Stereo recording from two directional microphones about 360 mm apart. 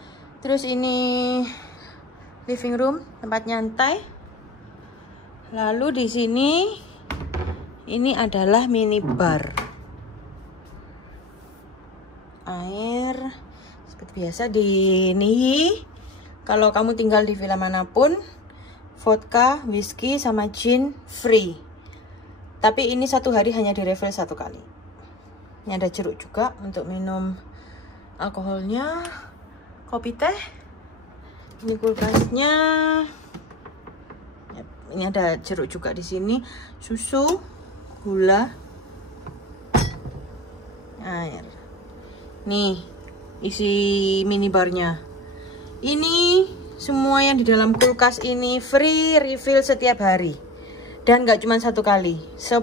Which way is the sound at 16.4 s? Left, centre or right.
Centre.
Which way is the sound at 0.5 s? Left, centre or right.
Centre.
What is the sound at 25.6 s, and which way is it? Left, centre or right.
A woman's voice, centre.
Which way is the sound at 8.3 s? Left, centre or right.
Left.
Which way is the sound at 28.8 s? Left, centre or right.
Centre.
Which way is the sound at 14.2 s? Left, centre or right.
Centre.